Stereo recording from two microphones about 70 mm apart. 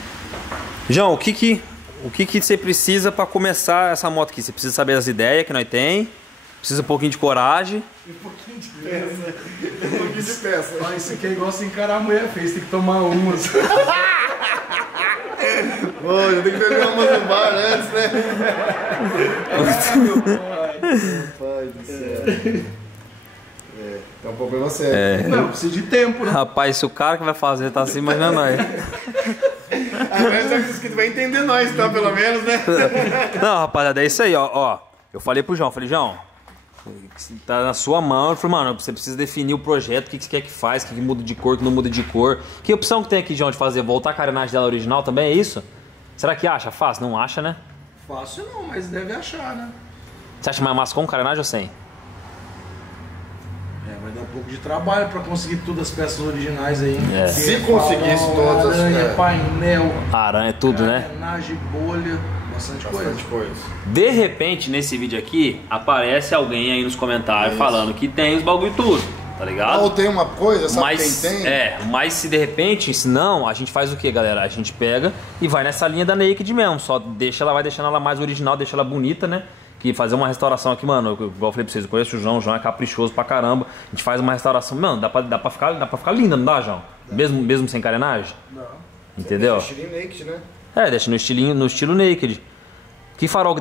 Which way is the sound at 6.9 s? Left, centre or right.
Left.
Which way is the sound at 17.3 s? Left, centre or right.
Right.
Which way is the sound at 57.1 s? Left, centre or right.
Right.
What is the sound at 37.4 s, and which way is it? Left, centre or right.
Speech, left.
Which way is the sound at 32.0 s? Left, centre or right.
Centre.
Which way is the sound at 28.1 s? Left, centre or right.
Left.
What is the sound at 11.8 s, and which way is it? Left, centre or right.
A man's voice, centre.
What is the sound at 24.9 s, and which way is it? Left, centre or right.
A man's voice, centre.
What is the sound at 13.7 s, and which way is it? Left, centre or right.
Snicker, right.